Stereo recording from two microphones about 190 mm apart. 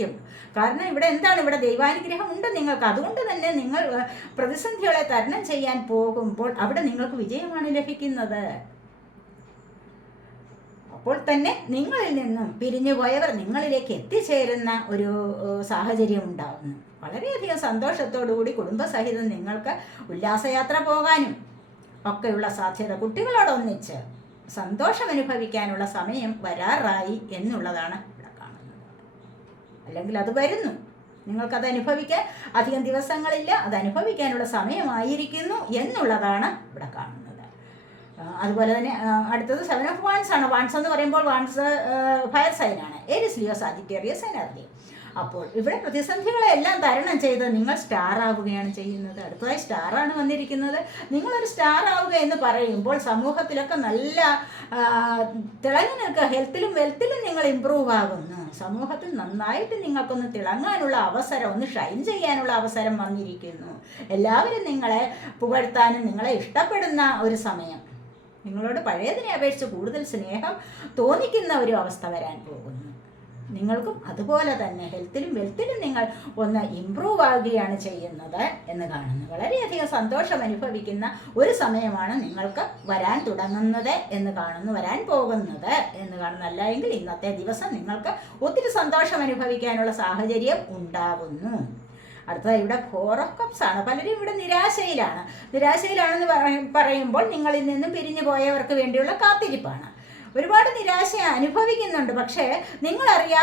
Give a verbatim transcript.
കാരണം ഇവിടെ എന്താണ്, ഇവിടെ ദൈവാനുഗ്രഹം ഉണ്ട് നിങ്ങൾക്ക്. അതുകൊണ്ട് തന്നെ നിങ്ങൾ പ്രതിസന്ധികളെ തരണം ചെയ്യാൻ പോകുമ്പോൾ അവിടെ നിങ്ങൾക്ക് വിജയമാണ് ലഭിക്കുന്നത്. അപ്പോൾ തന്നെ നിങ്ങളിൽ നിന്നും പിരിഞ്ഞു പോയവർ നിങ്ങളിലേക്ക് എത്തിച്ചേരുന്ന ഒരു സാഹചര്യം ഉണ്ടാകുന്നു. വളരെയധികം സന്തോഷത്തോടു കൂടി കുടുംബസഹിതം നിങ്ങൾക്ക് ഉല്ലാസയാത്ര പോകാനും ഒക്കെയുള്ള സാധ്യത, കുട്ടികളോടൊന്നിച്ച് സന്തോഷം അനുഭവിക്കാനുള്ള സമയം വരാറായി എന്നുള്ളതാണ് ഇവിടെ കാണുന്നത്. അല്ലെങ്കിൽ അത് വരുന്നു, നിങ്ങൾക്കത് അനുഭവിക്കാൻ അധികം ദിവസങ്ങളില്ല, അത് അനുഭവിക്കാനുള്ള സമയമായിരിക്കുന്നു എന്നുള്ളതാണ് ഇവിടെ കാണുന്നത്. അതുപോലെ തന്നെ അടുത്തത് സെവൻ ഓഫ് വാൻസ് ആണ്. വാൻസ് എന്ന് പറയുമ്പോൾ wands fire സൈനാണ്, Aries Leo Sagittarius energy. അപ്പോൾ ഇവിടെ പ്രതിസന്ധികളെല്ലാം തരണം ചെയ്ത് നിങ്ങൾ സ്റ്റാർ ആവുകയാണ് ചെയ്യുന്നത്. അടുത്തതായി സ്റ്റാറാണ് വന്നിരിക്കുന്നത്. നിങ്ങളൊരു സ്റ്റാർ ആവുക എന്ന് പറയുമ്പോൾ സമൂഹത്തിലൊക്കെ നല്ല തിളങ്ങി നിൽക്കുക, ഹെൽത്തിലും വെൽത്തിലും നിങ്ങൾ ഇമ്പ്രൂവ് ആകുന്നു. സമൂഹത്തിൽ നന്നായിട്ട് നിങ്ങൾക്കൊന്ന് തിളങ്ങാനുള്ള അവസരം, ഒന്ന് ഷൈൻ ചെയ്യാനുള്ള അവസരം വന്നിരിക്കുന്നു. എല്ലാവരും നിങ്ങളെ പുകഴ്ത്താനും നിങ്ങളെ ഇഷ്ടപ്പെടുന്ന ഒരു സമയം, നിങ്ങളോട് പഴയതിനെ അപേക്ഷിച്ച് കൂടുതൽ സ്നേഹം തോന്നിക്കുന്ന ഒരു അവസ്ഥ വരാൻ പോകുന്നു. നിങ്ങൾക്കും അതുപോലെ തന്നെ ഹെൽത്തിലും വെൽത്തിലും നിങ്ങൾ ഒന്ന് ഇമ്പ്രൂവ് ആവുകയാണ് ചെയ്യുന്നത് എന്ന് കാണുന്നു. വളരെയധികം സന്തോഷം അനുഭവിക്കുന്ന ഒരു സമയമാണ് നിങ്ങൾക്ക് വരാൻ തുടങ്ങുന്നത് എന്ന് കാണുന്നു, വരാൻ പോകുന്നത് എന്ന് കാണുന്നു. അല്ല എങ്കിൽ ഇന്നത്തെ ദിവസം നിങ്ങൾക്ക് ഒത്തിരി സന്തോഷം അനുഭവിക്കാനുള്ള സാഹചര്യം ഉണ്ടാകുന്നു. അടുത്തത് ഇവിടെ ഫോർ ഓഫ് കപ്സ് ആണ്. പലരും ഇവിടെ നിരാശയിലാണ്. നിരാശയിലാണെന്ന് പറയുമ്പോൾ നിങ്ങളിൽ നിന്നും പിരിഞ്ഞു പോയവർക്ക് വേണ്ടിയുള്ള കാത്തിരിപ്പാണ്. ഒരുപാട് നിരാശ അനുഭവിക്കുന്നുണ്ട്. പക്ഷേ നിങ്ങളറിയാം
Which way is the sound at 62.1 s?
15° left (ahead or behind).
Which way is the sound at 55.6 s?
10° left (ahead or behind).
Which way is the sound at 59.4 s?
15° left (ahead or behind).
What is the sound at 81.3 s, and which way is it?
A woman's voice, 15° left (ahead or behind).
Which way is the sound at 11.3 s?
15° left (ahead or behind).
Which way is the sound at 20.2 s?
15° left (ahead or behind).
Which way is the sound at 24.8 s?
15° left (ahead or behind).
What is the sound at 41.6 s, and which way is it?
A woman's voice, 15° left (ahead or behind).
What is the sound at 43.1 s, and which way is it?
A woman's voice, 15° left (ahead or behind).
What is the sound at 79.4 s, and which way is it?
A woman's voice, 10° left (ahead or behind).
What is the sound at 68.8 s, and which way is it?
A woman's voice, 10° left (ahead or behind).